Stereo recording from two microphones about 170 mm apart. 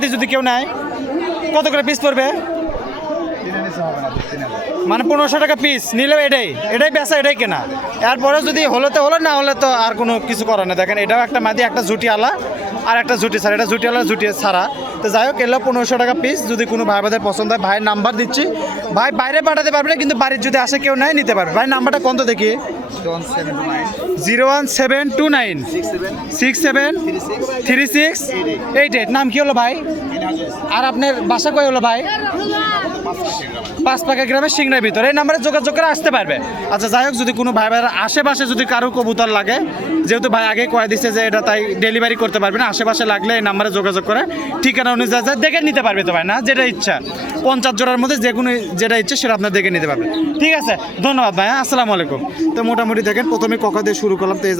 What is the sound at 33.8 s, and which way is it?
Speech, 10° right (ahead or behind).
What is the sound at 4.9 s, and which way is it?
A man's voice, 10° right (ahead or behind).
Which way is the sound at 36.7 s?
Centre (ahead or behind).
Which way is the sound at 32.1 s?
10° left (ahead or behind).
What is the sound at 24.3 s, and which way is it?
Speech, 20° right (ahead or behind).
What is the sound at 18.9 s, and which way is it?
Speech, 20° right (ahead or behind).